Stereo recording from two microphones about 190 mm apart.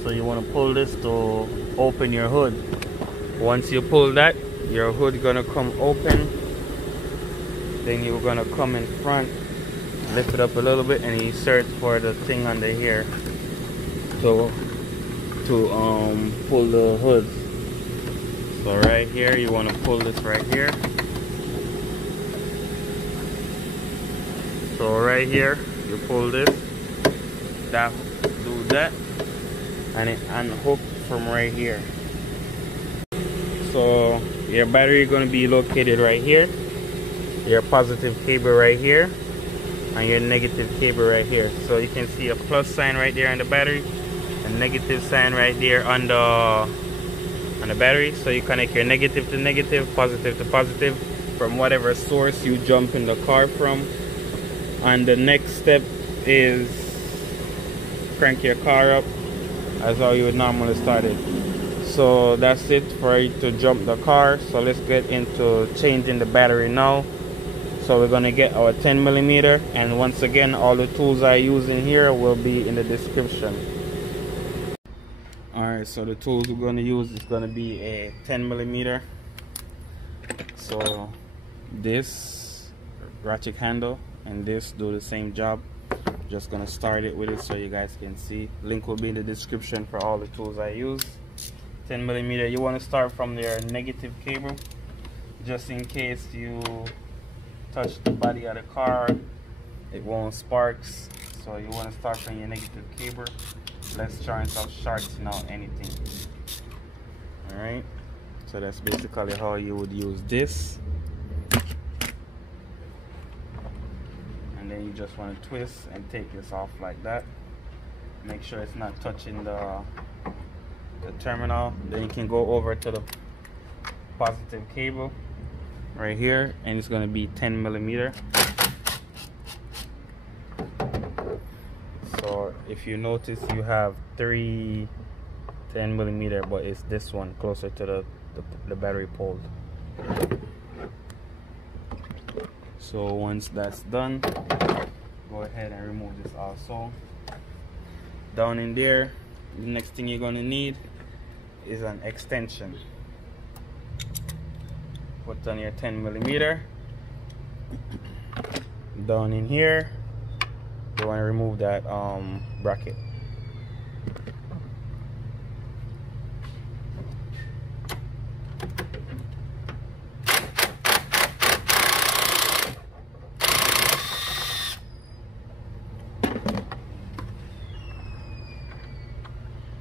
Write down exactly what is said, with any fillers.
So you want to pull this to open your hood. Once you pull that, your hood gonna come open. Then you're gonna come in front, lift it up a little bit, and you search for the thing under here to to um pull the hood. So right here, you want to pull this right here. So right here, you pull this, that, do that, and it unhooks from right here. So your battery is going to be located right here, your positive cable right here, and your negative cable right here. So you can see a plus sign right there on the battery, a negative sign right there on the on the battery. So you connect your negative to negative, positive to positive from whatever source you jump in the car from. And the next step is crank your car up as how you would normally start it. So that's it for you to jump the car. So let's get into changing the battery now. So we're gonna get our ten millimeter, and once again, all the tools I use in here will be in the description. Alright, so the tools we're gonna use is gonna be a ten millimeter. So this ratchet handle and this do the same job. Just gonna start it with it so you guys can see. Link will be in the description for all the tools I use. ten millimeter, you want to start from their negative cable, just in case you touch the body of the car, it won't sparks. So you want to start from your negative cable, less chance of shorting out anything. Alright, so that's basically how you would use this. And then you just want to twist and take this off like that. Make sure it's not touching the the terminal. Then you can go over to the positive cable right here, and it's going to be ten millimeter. So if you notice, you have three ten millimeter, but it's this one closer to the, the, the battery pole. So once that's done, go ahead and remove this also. Down in there, the next thing you're going to need is an extension. Put on your ten millimeter. Down in here, you want to remove that um, bracket.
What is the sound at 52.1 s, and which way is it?
Speech, 40° right (ahead or behind).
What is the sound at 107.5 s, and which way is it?
Speech, 15° right (ahead or behind).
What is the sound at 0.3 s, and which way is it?
Speech, 10° right (ahead or behind).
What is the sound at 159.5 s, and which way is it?
Speech, 15° right (ahead or behind).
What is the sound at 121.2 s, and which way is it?
Speech, 5° right (ahead or behind).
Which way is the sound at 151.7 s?
15° right (ahead or behind).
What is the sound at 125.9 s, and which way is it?
Speech, 10° right (ahead or behind).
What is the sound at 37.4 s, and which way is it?
Speech, 20° left (ahead or behind).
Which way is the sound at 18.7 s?
40° left (ahead or behind).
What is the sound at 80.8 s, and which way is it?
Speech, 10° right (ahead or behind).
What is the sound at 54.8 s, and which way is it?
Speech, 40° right (ahead or behind).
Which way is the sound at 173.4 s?
Centre (ahead or behind).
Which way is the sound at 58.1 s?
45° right (ahead or behind).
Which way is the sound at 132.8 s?
40° right (ahead or behind).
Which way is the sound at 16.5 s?
45° left (ahead or behind).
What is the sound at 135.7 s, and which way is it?
Speech, 15° right (ahead or behind).